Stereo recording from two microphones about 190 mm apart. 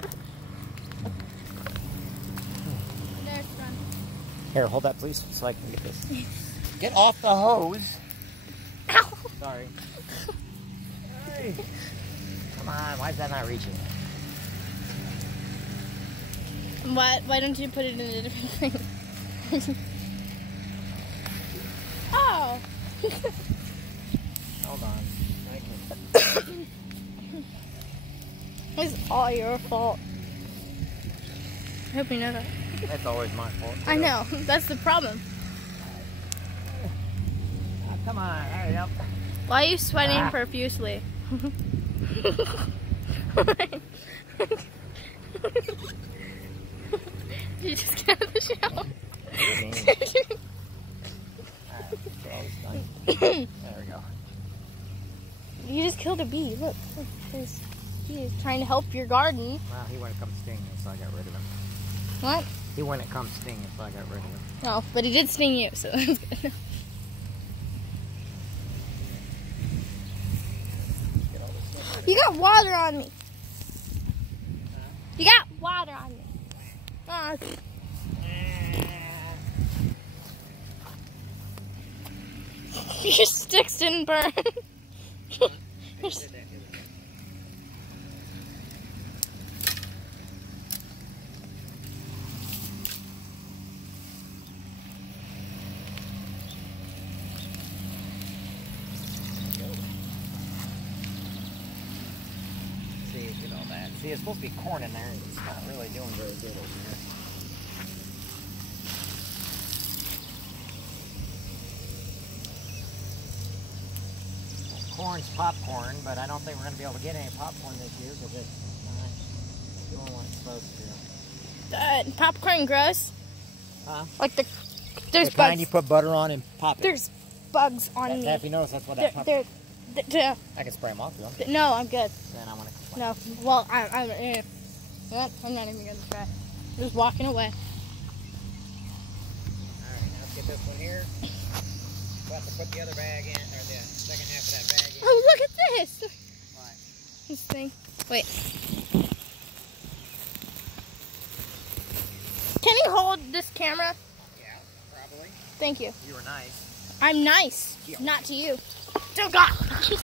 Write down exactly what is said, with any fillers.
There's front. Here, hold that please, so I can get this. Get off the hose. Ow! Sorry. Hey. Come on, why is that not reaching? Why, why don't you put it in a different thing? Oh! Hold on. It's all your fault. I hope you know that. That's always my fault. I know. That's the problem. Oh, come on. Hurry up. Why are you sweating ah. profusely? Did you just get out of the shower? There we go. You just killed a bee. Look, look his bee is trying to help your garden. Well, he wouldn't come sting me, so I got rid of him. What? He wouldn't come sting me, so I got rid of him. Oh, but he did sting you, so that's good. Get all this you got water on me. Huh? You got water on me. Oh. Your sticks didn't burn. See, get all that. See, it's supposed to be corn in there, and it's not really doing very good over here. Corn's popcorn, but I don't think we're going to be able to get any popcorn this year because it's not doing what it's supposed to. Uh, popcorn gross? Huh? Like the there's the bugs. Kind you put butter on and pop it. There's bugs on that, me. That, if you notice, that's what that popcorn. I can spray them off with them. No, I'm good. Then I'm going to complain. No, well, I, I'm. Eh. I'm not even going to try. I'm just walking away. All right, now let's get this one here. We'll have to put the other bag in, or the second half of that bag in. Oh, look at this! What? This thing. Wait. Can you hold this camera? Yeah, probably. Thank you. You were nice. I'm nice. Yeah. Not to you. Oh, God.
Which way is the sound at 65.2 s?
35° left (ahead or behind).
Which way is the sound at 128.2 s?
50° right (ahead or behind).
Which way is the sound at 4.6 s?
35° right (ahead or behind).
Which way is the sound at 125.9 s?
20° right (ahead or behind).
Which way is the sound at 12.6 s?
15° right (ahead or behind).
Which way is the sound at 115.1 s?
20° right (ahead or behind).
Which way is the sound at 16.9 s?
30° left (ahead or behind).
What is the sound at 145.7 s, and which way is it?
Speech, 45° left (ahead or behind).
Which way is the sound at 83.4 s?
10° left (ahead or behind).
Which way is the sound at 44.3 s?
10° left (ahead or behind).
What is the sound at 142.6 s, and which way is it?
Speech, 45° right (ahead or behind).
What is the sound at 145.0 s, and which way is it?
Speech, 65° left (ahead or behind).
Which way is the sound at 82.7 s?
35° left (ahead or behind).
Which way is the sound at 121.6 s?
30° left (ahead or behind).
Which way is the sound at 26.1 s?
10° left (ahead or behind).